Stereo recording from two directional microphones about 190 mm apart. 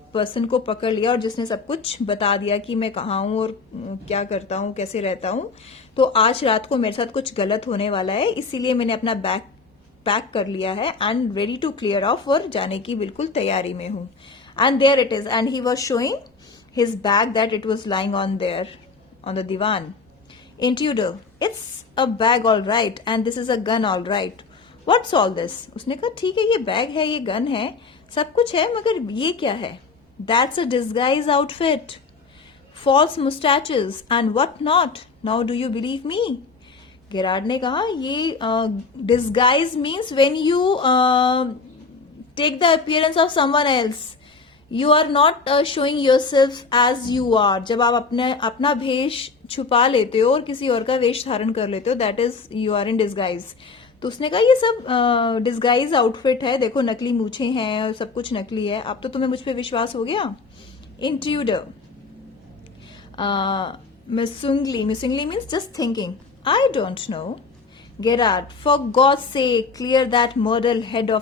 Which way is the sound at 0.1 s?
25° left (ahead or behind).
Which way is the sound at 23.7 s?
25° left (ahead or behind).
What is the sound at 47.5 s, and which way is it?
A woman's voice, 25° left (ahead or behind).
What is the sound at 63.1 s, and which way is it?
A woman's voice, 25° left (ahead or behind).